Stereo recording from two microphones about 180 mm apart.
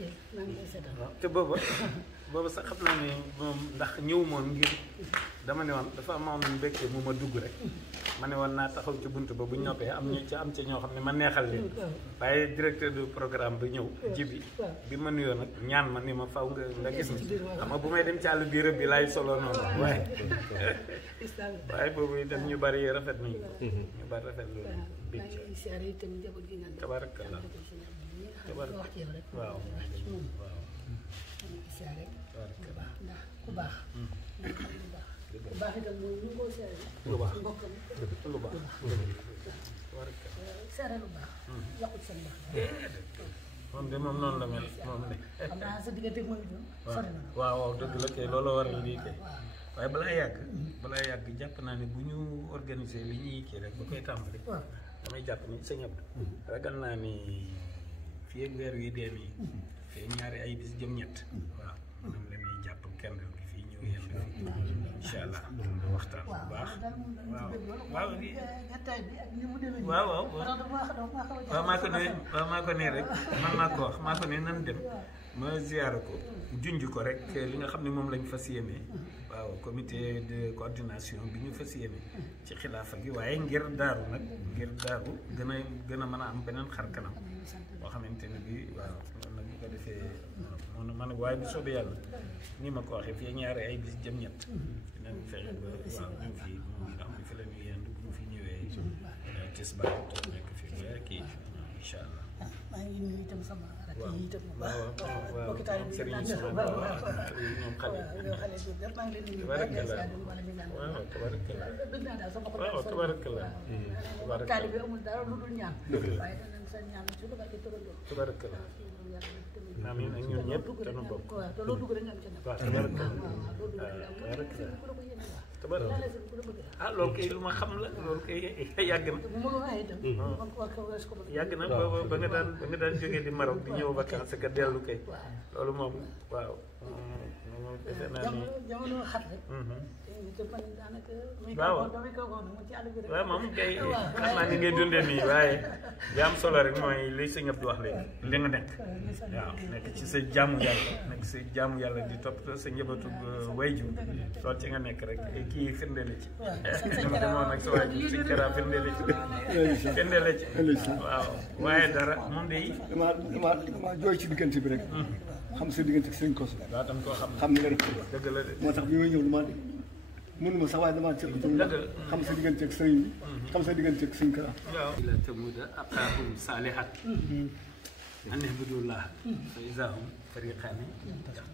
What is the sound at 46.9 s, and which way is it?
Speech, 5° left (ahead or behind).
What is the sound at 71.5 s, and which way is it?
A man's voice, centre (ahead or behind).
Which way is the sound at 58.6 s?
Centre (ahead or behind).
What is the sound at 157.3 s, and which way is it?
Speech, 10° left (ahead or behind).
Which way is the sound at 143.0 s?
10° left (ahead or behind).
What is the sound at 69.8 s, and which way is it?
A man's voice, centre (ahead or behind).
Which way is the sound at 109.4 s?
10° left (ahead or behind).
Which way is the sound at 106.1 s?
10° right (ahead or behind).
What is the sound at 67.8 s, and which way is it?
Speech, 5° right (ahead or behind).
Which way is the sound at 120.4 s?
10° left (ahead or behind).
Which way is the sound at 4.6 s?
60° right (ahead or behind).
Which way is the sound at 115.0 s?
15° right (ahead or behind).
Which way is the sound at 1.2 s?
10° left (ahead or behind).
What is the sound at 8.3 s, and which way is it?
A man's voice, 15° left (ahead or behind).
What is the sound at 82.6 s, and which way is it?
A man's voice, centre (ahead or behind).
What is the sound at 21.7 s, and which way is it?
A man's voice, 10° left (ahead or behind).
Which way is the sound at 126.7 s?
10° left (ahead or behind).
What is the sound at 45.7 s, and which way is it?
A woman's voice, 15° right (ahead or behind).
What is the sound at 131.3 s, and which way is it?
A man's voice, 10° left (ahead or behind).